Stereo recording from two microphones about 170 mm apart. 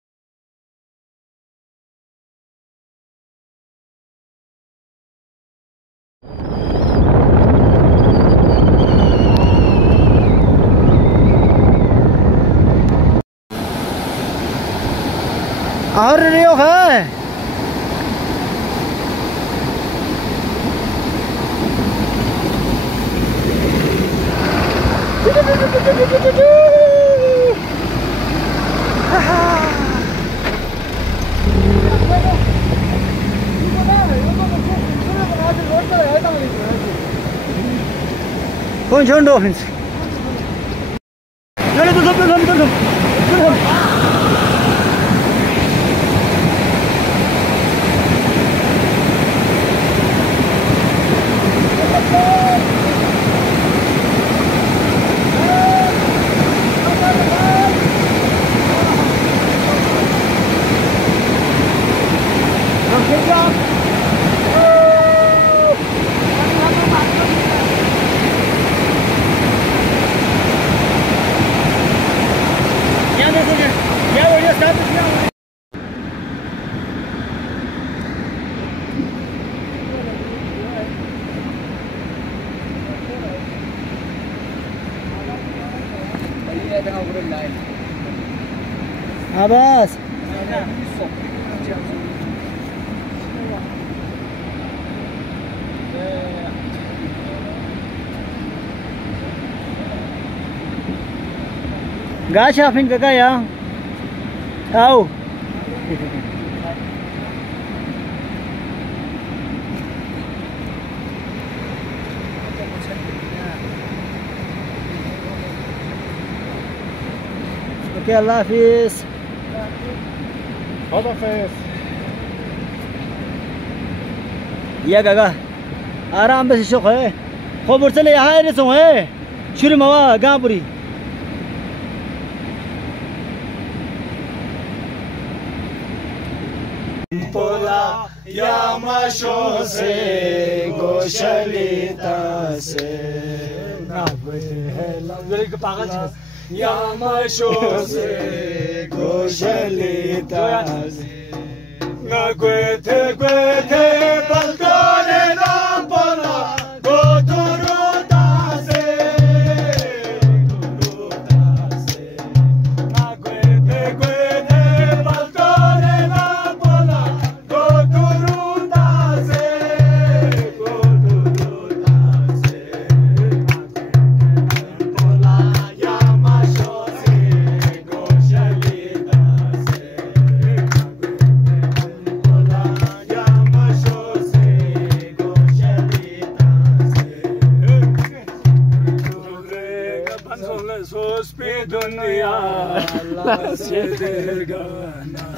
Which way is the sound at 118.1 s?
25° right (ahead or behind).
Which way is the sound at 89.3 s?
45° left (ahead or behind).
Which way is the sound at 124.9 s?
25° right (ahead or behind).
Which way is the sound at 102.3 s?
10° right (ahead or behind).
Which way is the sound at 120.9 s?
30° left (ahead or behind).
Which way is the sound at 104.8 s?
15° right (ahead or behind).